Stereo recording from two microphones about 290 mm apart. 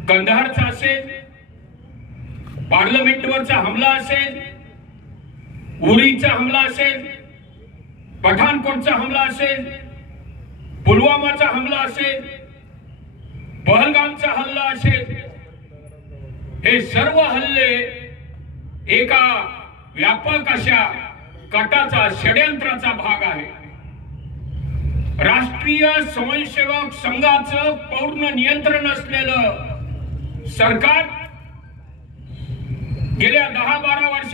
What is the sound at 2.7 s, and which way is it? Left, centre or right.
A man's voice, left.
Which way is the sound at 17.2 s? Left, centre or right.
Left.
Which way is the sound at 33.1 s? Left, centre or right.
Left.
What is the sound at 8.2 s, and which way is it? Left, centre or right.
A man's voice, left.